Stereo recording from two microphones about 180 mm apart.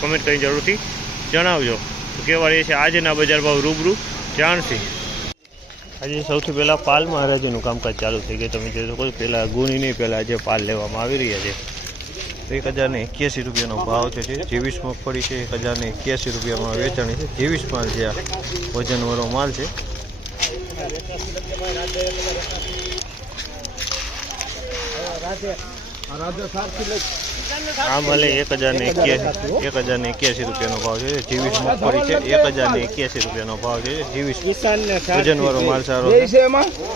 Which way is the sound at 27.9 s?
15° left (ahead or behind).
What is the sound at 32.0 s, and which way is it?
Speech, centre (ahead or behind).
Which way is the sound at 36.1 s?
55° right (ahead or behind).